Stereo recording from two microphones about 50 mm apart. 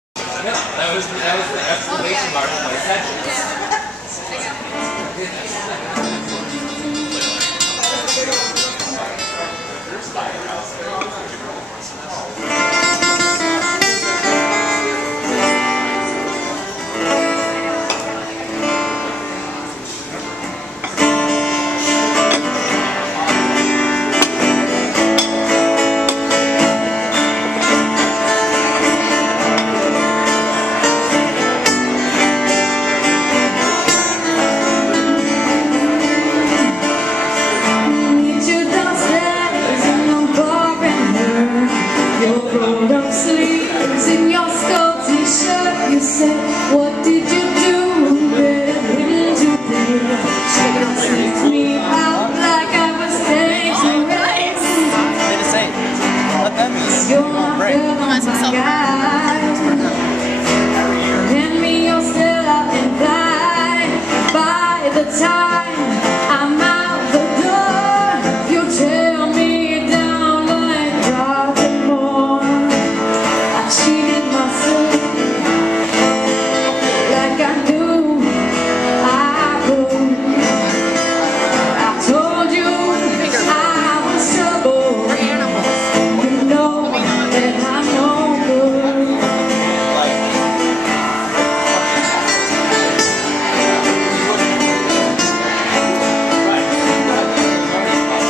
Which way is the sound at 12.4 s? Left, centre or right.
Left.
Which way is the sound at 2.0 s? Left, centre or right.
Centre.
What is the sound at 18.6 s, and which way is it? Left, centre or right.
Music, centre.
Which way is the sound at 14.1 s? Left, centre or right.
Centre.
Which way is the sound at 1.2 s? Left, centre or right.
Left.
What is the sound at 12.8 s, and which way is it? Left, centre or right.
Music, centre.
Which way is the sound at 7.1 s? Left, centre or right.
Centre.